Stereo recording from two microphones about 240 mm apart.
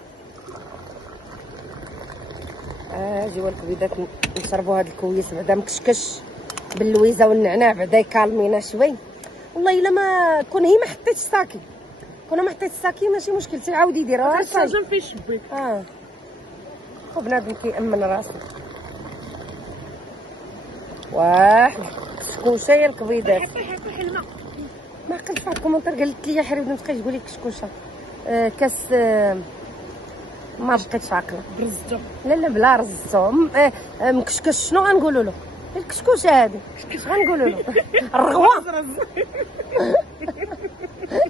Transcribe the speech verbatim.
اجيو لكم بدات نشربوا هاد الكويس بعدا مكشكش باللويزه والنعناع بعدا يكالمينا شوي. والله الا ما كون هي ما حطيتش ساكي، كون ما حطيتش ساكي ماشي مشكل، تعاود يدير راه الطاجن فيه شبيك. اه خو بنادم كيامن راسو. واحد كشكوشه يا الكبيضات. ما عقلت فواحد الكومونتير قالت لي حريد ما تبقايش تقولي كشكوشه. آه كاس آه ما بقيتش عاقله. رزتو. لا لا بلا رزتو. آه مكشكش شنو غنقولوا له؟ الكشكوشه هذه اش غنقولوا له؟ الرغوه.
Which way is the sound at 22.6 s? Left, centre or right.
Centre.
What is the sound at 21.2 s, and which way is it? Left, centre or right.
Speech, centre.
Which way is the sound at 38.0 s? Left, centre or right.
Centre.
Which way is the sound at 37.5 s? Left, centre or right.
Right.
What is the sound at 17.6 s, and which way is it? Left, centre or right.
Speech, centre.